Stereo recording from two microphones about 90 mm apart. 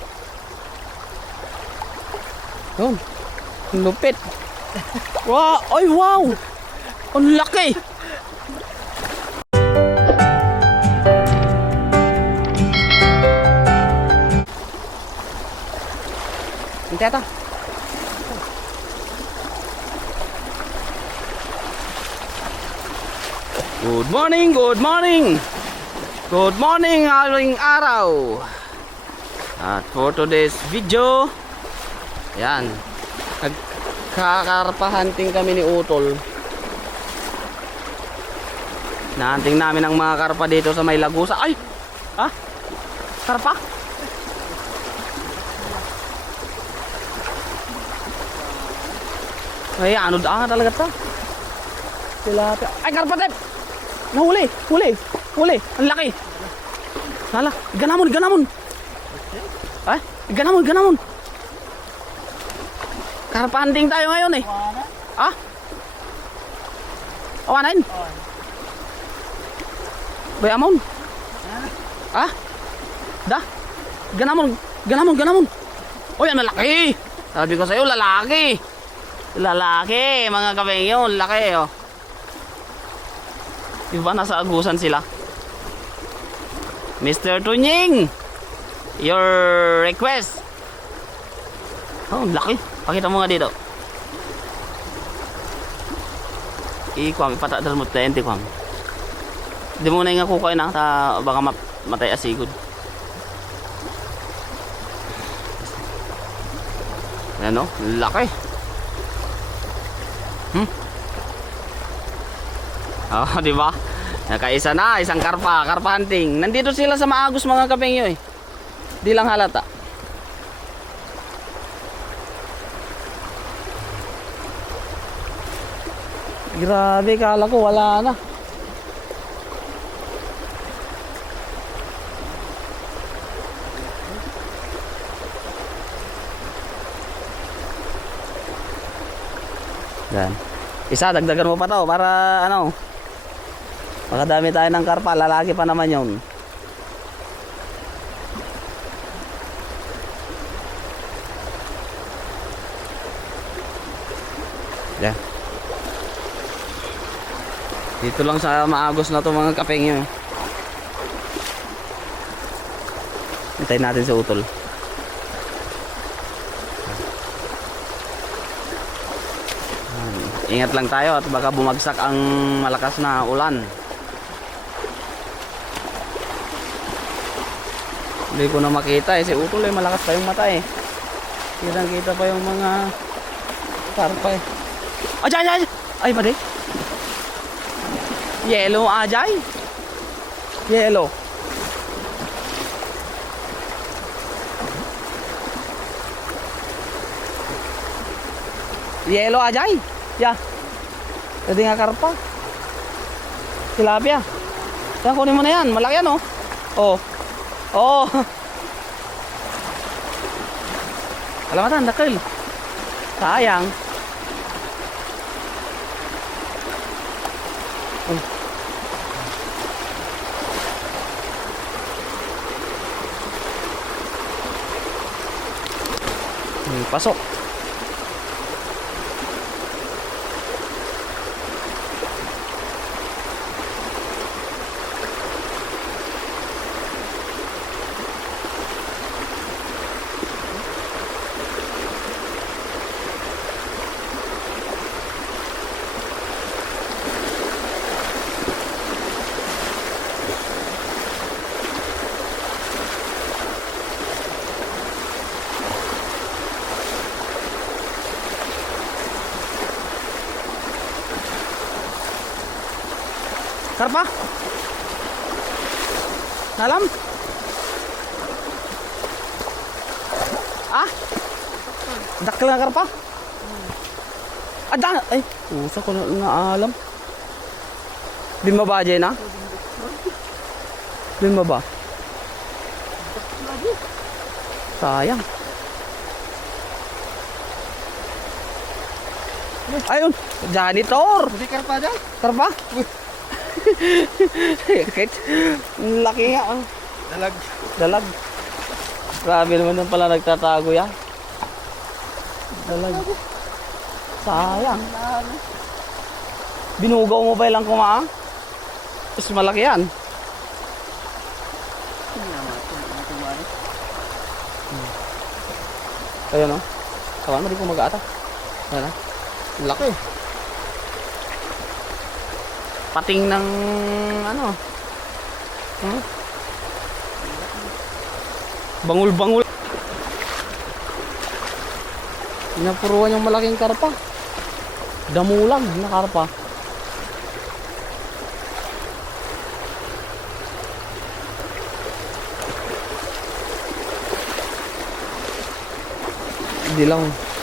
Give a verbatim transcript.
Yun. Lupit. Wow! Ay, wow! Ang laki! Hintay ito. Good morning, good morning! Good morning, aling araw! At for today's video, yan, nagkakarpa-hunting kami ni Utol. Nahunting namin ang mga karpa dito sa may Lagusa. Ay! Ha? Karpa? Ay, ano daan talaga ito? Tilapia. Ay, karpa tip! Nahuli! Huli! Huli! Ang laki! Hala! Ganamon! Ganamon! Ay! Ganamon! Ganamon! Karpa hunting tayo ngayon eh. Ah? Awanin? Bayamon? Ah? Da? Ganamon? Ganamon? Ganamon? Uy, ang lalaki! Sabi ko sa'yo, lalaki! Lalaki! Mga kabeyo, laki oh. Diba nasa agusan sila? Mister Tunying! Your request! Oh, laki! Pakita mo nga dito. I-kwam, ipatadal mo tayo, hindi kwam. Hindi mo na yung kukuha na, ta, baka matay asigod. Ayan o, laki. Hmm? Oh, diba? Nakaisa na, isang karpa, karpa hunting. Nandito sila sa Maagos mga kapengyo eh. Di lang halata. Grabe, kala ko wala na. Yan. Isa, dagdagan mo pa to para ano, makadami tayo ng karpa. Lalaki pa naman yun. Yan. Dito lang sa Maagos na to mga kapengyo. Hintayin natin sa Utol. Ingat lang tayo at baka bumagsak ang malakas na ulan. Hindi ko na makita eh. Si Utol eh, malakas pa yung mata eh. Kitang kita pa yung mga karpa eh. Ajay, ajay! Ay, mali. Yellow, ajay. Yellow. Yellow, ajay. Ya. Pwede nga karpa. Tilapia. Yan, kunin mo na yan. Malaki yan oh. Oh. Oh. Alamatan, dakil. Sayang. Oh. Hmm, pasok. Karpa? Dalam? Ah? Dakil na karpa? Ada? Ay, usa ko na alam. Lima ba dyan na? Lima ba? Sayang. Ayun, janitor. Hindi karpa dyan? Karpa? Kahit laki nga ang dalag. Dalag. Grabe naman yung pala nagtatago yan. Dalag. Sayang. Binugaw mo ba ilang kumaang? Mas malaki yan. Kaya no? Kawan mo di ko mag-aata. Kaya na? Laki. Pating ng ano hmm? Bangul-bangul. Pinapuruan yung malaking karpa. Damulang na karpa. Dilaw.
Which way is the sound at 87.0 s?
20° left (ahead or behind).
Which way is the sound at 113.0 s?
10° left (ahead or behind).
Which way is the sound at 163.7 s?
20° left (ahead or behind).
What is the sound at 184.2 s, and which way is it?
Speech, 10° left (ahead or behind).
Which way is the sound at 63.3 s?
10° left (ahead or behind).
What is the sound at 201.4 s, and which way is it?
Speech, 30° left (ahead or behind).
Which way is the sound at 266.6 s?
35° left (ahead or behind).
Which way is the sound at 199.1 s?
20° left (ahead or behind).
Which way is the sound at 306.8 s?
30° left (ahead or behind).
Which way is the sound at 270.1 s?
35° left (ahead or behind).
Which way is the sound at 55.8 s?
15° left (ahead or behind).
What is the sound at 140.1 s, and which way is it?
Speech, 25° left (ahead or behind).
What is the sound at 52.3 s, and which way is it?
Speech, 30° left (ahead or behind).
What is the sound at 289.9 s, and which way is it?
Speech, 30° left (ahead or behind).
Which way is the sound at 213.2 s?
10° left (ahead or behind).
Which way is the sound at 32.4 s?
5° left (ahead or behind).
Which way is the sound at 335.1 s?
5° right (ahead or behind).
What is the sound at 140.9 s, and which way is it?
Speech, 15° left (ahead or behind).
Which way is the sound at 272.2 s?
35° left (ahead or behind).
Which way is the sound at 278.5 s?
25° left (ahead or behind).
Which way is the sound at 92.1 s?
15° left (ahead or behind).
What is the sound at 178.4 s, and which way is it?
Speech, 15° left (ahead or behind).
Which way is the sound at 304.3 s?
30° left (ahead or behind).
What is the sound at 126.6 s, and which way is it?
Speech, 25° left (ahead or behind).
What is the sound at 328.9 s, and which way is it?
Speech, centre (ahead or behind).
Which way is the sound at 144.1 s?
30° left (ahead or behind).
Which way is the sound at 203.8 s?
15° left (ahead or behind).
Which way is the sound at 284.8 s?
25° left (ahead or behind).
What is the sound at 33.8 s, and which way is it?
Speech, 5° left (ahead or behind).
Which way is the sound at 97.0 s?
Centre (ahead or behind).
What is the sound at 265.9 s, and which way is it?
Waves, 35° left (ahead or behind).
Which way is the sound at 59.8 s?
15° left (ahead or behind).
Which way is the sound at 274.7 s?
25° left (ahead or behind).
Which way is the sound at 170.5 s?
15° left (ahead or behind).